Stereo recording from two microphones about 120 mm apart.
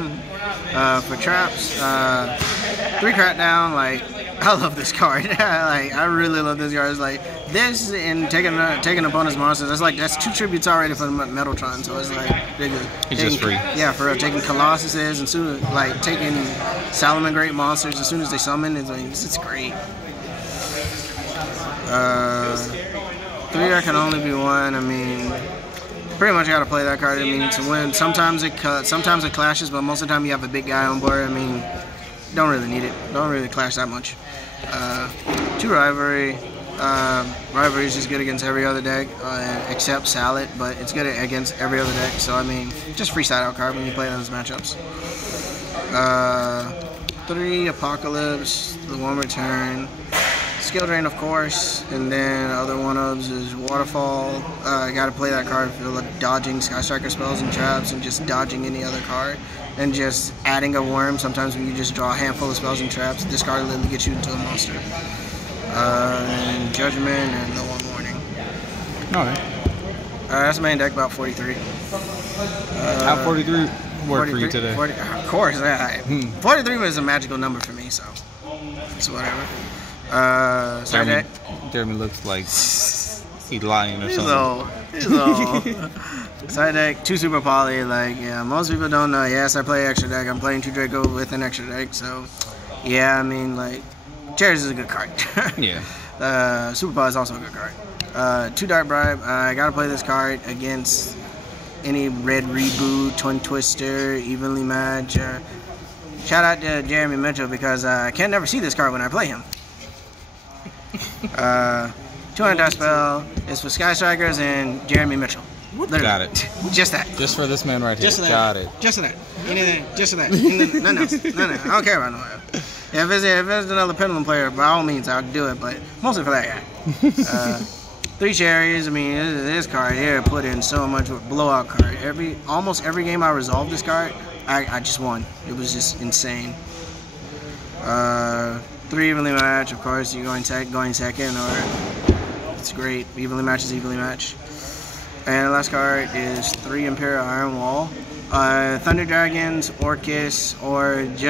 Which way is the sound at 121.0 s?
Centre (ahead or behind).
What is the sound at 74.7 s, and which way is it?
Speech, 10° left (ahead or behind).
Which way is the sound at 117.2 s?
45° left (ahead or behind).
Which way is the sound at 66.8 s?
5° left (ahead or behind).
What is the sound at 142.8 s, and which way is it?
Speech, 5° left (ahead or behind).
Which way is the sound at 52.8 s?
15° left (ahead or behind).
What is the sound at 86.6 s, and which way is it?
Speech, 10° left (ahead or behind).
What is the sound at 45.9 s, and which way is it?
Speech, 5° left (ahead or behind).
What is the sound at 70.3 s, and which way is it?
Speech, 5° left (ahead or behind).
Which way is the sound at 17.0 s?
10° left (ahead or behind).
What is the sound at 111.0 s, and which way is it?
A man's voice, 10° left (ahead or behind).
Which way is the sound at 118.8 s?
90° right.